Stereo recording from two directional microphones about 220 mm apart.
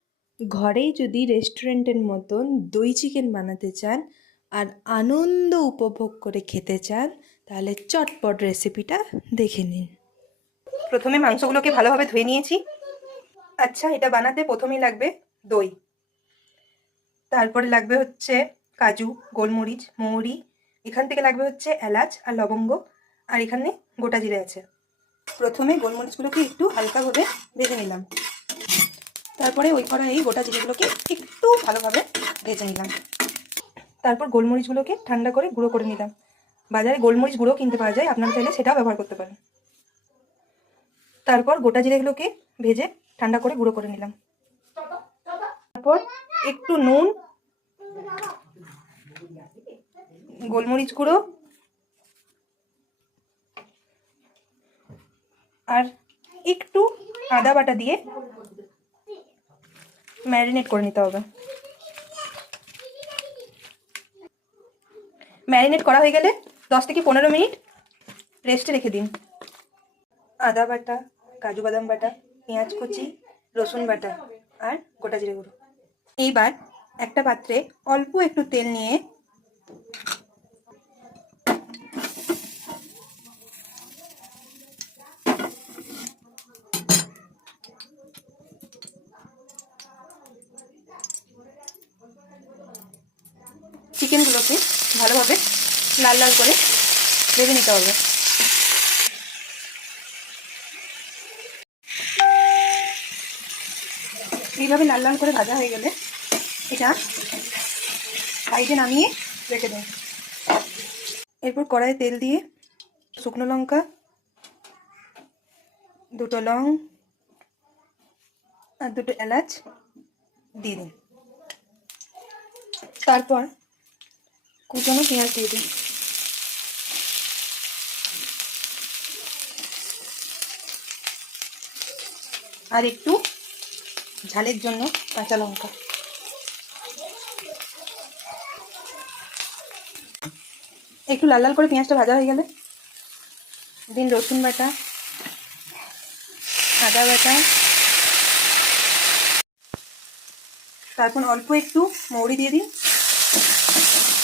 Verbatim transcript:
ঘরেই যদি রেস্টুরেন্টের মতন দই চিকেন বানাতে চান আর আনন্দ উপভোগ করে খেতে চান তাহলে চটপট রেসিপিটা দেখে নিন। প্রথমে মাংসগুলোকে ভালোভাবে ধুয়ে নিয়েছি। আচ্ছা, এটা বানাতে প্রথমেই লাগবে দই, তারপরে লাগবে হচ্ছে কাজু, গোলমরিচ, মৌরি, এখান থেকে লাগবে হচ্ছে এলাচ আর লবঙ্গ, আর এখানে গোটা জিরে আছে। প্রথমে গোলমরিচগুলোকে একটু হালকাভাবে ভেজে নিলাম, তারপরে ওই করা এই গোটা জিরেগুলোকে একটু ভালোভাবে ভেজে নিলাম। তারপর গোলমরিচগুলোকে ঠান্ডা করে গুঁড়ো করে নিলাম। বাজারে গোলমরিচ গুঁড়ো কিনতে পাওয়া যায়, আপনারা চাইলে সেটাও ব্যবহার করতে পারেন। তারপর গোটা জিরেগুলোকে ভেজে ঠান্ডা করে গুঁড়ো করে নিলাম। তারপর একটু নুন, গোলমরিচ গুঁড়ো আর একটু আদা বাটা দিয়ে ম্যারিনেট করে নিতে হবে। ম্যারিনেট করা হয়ে গেলে দশ থেকে পনেরো মিনিট রেস্টে রেখে দিন। আদা বাটা, কাজু বাদাম বাটা, পেঁয়াজ কুচি, রসুন বাটা আর গোটা জিরে গুঁড়ো। এইবার একটা পাত্রে অল্প একটু তেল নিয়ে চিকেনগুলোকে ভালোভাবে লাল লাল করে ভেজে নিতে হবে। এইভাবে লাল লাল করে ভাজা হয়ে গেলে এটা সাইডে নামিয়ে রেখে দেন। এরপর কড়াইয়ে তেল দিয়ে শুকনো লঙ্কা, দুটো লং আর দুটো এলাচ দিয়ে দিন। তারপর কুচনো পেঁয়াজ দিয়ে দিন। আর একটু ঝালের জন্য কাঁচা লঙ্কা। একটু লাল লাল করে পেঁয়াজটা ভাজা হয়ে গেলে দিন রসুন বাটা, আদা বাটা, তারপর অল্প একটু মৌরি দিয়ে দিন।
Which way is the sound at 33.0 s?
5° right (ahead or behind).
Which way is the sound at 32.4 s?
20° left (ahead or behind).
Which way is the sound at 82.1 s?
Centre (ahead or behind).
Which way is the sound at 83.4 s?
10° right (ahead or behind).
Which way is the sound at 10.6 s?
Centre (ahead or behind).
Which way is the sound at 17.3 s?
10° left (ahead or behind).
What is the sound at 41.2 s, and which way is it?
Speech, 5° left (ahead or behind).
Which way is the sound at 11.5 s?
5° left (ahead or behind).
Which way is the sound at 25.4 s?
25° left (ahead or behind).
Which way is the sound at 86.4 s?
10° right (ahead or behind).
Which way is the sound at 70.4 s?
10° left (ahead or behind).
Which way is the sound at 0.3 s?
35° left (ahead or behind).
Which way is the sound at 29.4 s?
25° left (ahead or behind).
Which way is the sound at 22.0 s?
10° left (ahead or behind).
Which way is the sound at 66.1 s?
5° left (ahead or behind).